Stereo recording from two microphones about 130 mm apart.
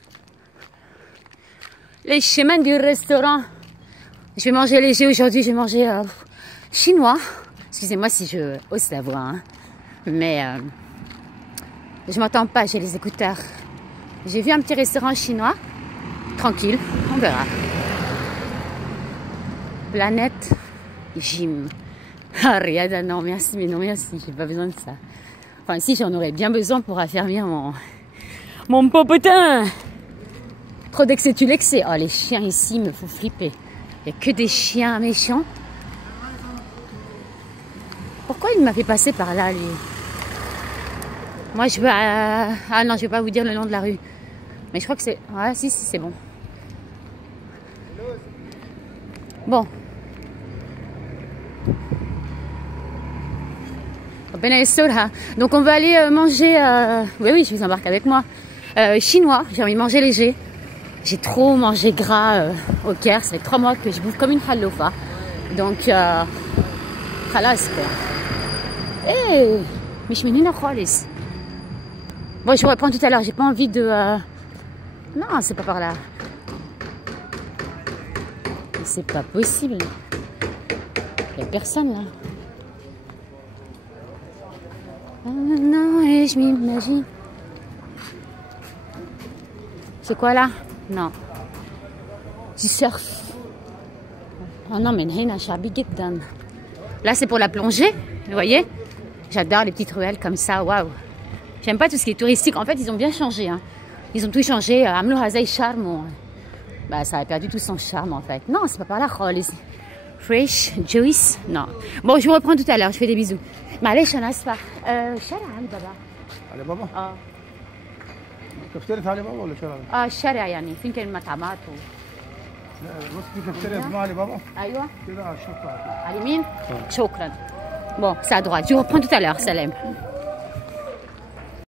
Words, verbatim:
Les chemins du restaurant. Je vais manger léger aujourd'hui, je vais manger euh, chinois. Excusez-moi si je hausse la voix, hein. Mais euh, je m'entends pas, j'ai les écouteurs. J'ai vu un petit restaurant chinois. Tranquille, on verra. Planète Gym. Ah, Riyad, non merci, mais non merci, j'ai pas besoin de ça. Enfin si, j'en aurais bien besoin pour affermir mon, mon popotin. Trop d'excès, tu l'excès. Oh, les chiens ici me font flipper. Il n'y a que des chiens méchants. Pourquoi il m'a fait passer par là, lui? Moi, je veux... Euh... Ah non, je vais pas vous dire le nom de la rue. Mais je crois que c'est... Ah si, si, c'est bon. Bon. Donc on va aller euh, manger... Euh... Oui, oui, je vous embarque avec moi. Euh, chinois, j'ai envie de manger léger. J'ai trop mangé gras euh, au Caire. Ça fait trois mois que je bouffe comme une khalofa. Donc, euh... khalas quoi. Eh, bon, je vous reprends tout à l'heure. J'ai pas envie de... Euh... Non, c'est pas par là. C'est pas possible. Il n'y a personne là. Ah, non, et je m'imagine. C'est quoi là? Non. Du surf. Oh non, mais là, c'est pour la plongée. Vous voyez? J'adore les petites ruelles comme ça. Waouh. J'aime pas tout ce qui est touristique. En fait, ils ont bien changé. Hein. Ils ont tout changé. Amlou Hazay charme. Bah, ça a perdu tout son charme en fait. Non, c'est pas par là. Oh, les... Fresh juice. Non. Bon, je vous reprends tout à l'heure. Je fais des bisous. معلش انا اسفه. شارع علي بابا. علي بابا؟ اه. كافتيريا علي بابا ولا شارع؟ اه الشارع يعني فين كان المطعمات و... لا بص في كافتيريا اسمها علي بابا. ايوه. كده على الشط على اليمين. شكرا. Bon, c'est à droite. Je vous reprends tout à l'heure. Salam.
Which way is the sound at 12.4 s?
25° left (ahead or behind).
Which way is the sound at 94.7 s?
40° left (ahead or behind).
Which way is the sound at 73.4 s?
30° left (ahead or behind).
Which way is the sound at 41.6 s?
Centre (ahead or behind).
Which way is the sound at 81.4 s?
40° left (ahead or behind).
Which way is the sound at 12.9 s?
10° left (ahead or behind).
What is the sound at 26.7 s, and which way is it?
Speech, 45° left (ahead or behind).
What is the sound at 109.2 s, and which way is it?
Speech, 30° left (ahead or behind).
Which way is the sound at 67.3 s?
40° left (ahead or behind).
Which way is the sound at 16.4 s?
10° left (ahead or behind).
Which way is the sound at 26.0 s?
30° left (ahead or behind).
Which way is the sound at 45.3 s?
15° left (ahead or behind).